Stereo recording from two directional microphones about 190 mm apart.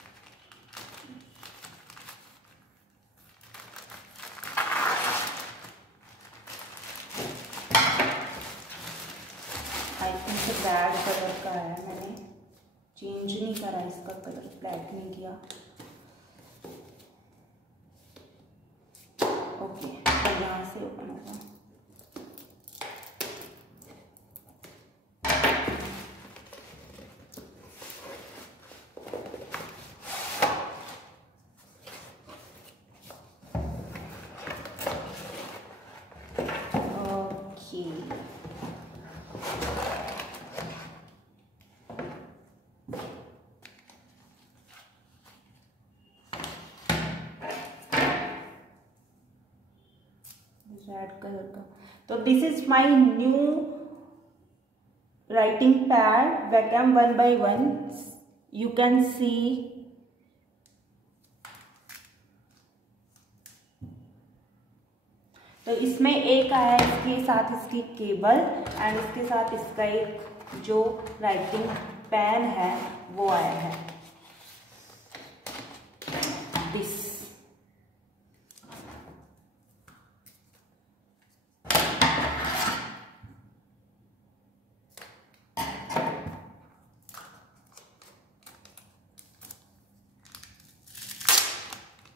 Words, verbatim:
I think bad colour का है, मैंने चेंज नहीं करा इसका कलर, ब्लैक नहीं किया। ओके, तो यहाँ से ओपन होगा। रेड कलर का। तो this is my new writing pad, vacuum one by one. You can see तो इसमें एक आया इसके साथ इसकी केबल एंड इसके साथ इसका एक जो राइटिंग पेन है वो आया है। दिस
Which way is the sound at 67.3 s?
15° right (ahead or behind).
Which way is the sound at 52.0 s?
15° right (ahead or behind).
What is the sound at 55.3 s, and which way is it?
A woman's voice, 15° right (ahead or behind).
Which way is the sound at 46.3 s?
20° left (ahead or behind).